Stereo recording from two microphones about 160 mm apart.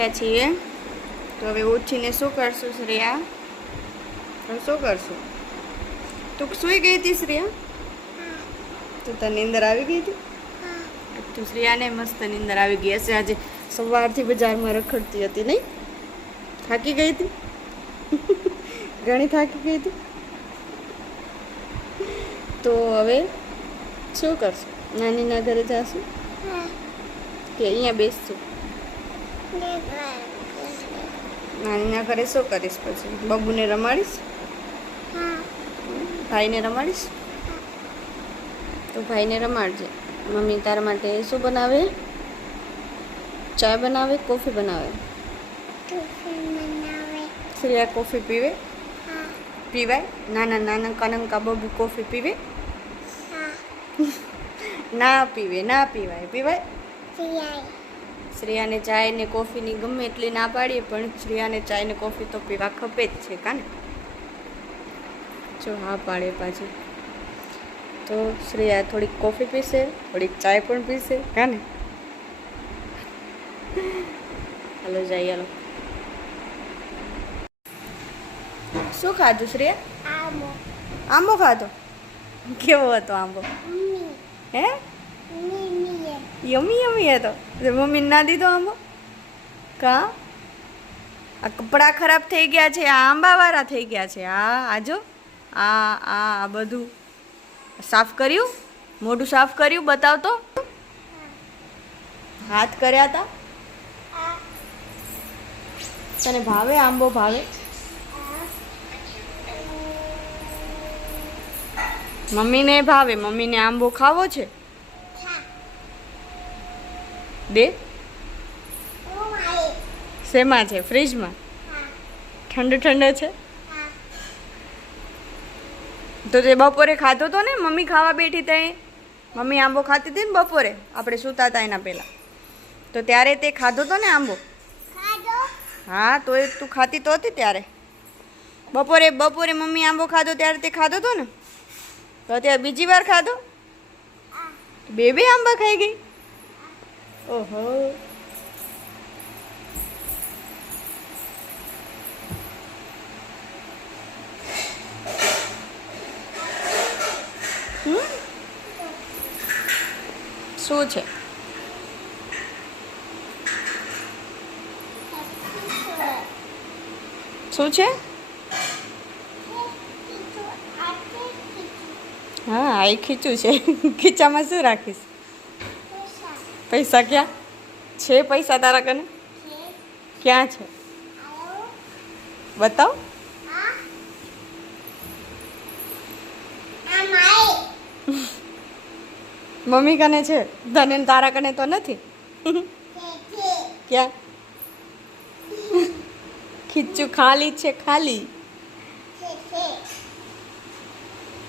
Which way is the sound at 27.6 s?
5° left (ahead or behind).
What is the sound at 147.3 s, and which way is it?
Speech, 15° left (ahead or behind).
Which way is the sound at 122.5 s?
Centre (ahead or behind).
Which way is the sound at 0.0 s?
5° left (ahead or behind).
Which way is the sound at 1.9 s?
5° left (ahead or behind).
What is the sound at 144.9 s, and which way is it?
A man's voice, centre (ahead or behind).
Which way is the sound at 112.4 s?
5° left (ahead or behind).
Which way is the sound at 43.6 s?
5° left (ahead or behind).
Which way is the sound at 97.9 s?
Centre (ahead or behind).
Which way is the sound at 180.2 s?
10° right (ahead or behind).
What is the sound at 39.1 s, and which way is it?
Speech, 5° left (ahead or behind).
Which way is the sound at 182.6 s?
10° right (ahead or behind).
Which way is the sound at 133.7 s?
20° right (ahead or behind).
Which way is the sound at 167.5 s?
5° right (ahead or behind).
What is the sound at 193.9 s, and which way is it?
Speech, 20° right (ahead or behind).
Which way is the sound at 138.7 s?
10° left (ahead or behind).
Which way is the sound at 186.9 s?
25° right (ahead or behind).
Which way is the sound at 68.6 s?
Centre (ahead or behind).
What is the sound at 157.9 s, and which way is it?
Speech, 25° left (ahead or behind).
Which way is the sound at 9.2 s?
5° left (ahead or behind).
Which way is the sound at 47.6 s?
10° left (ahead or behind).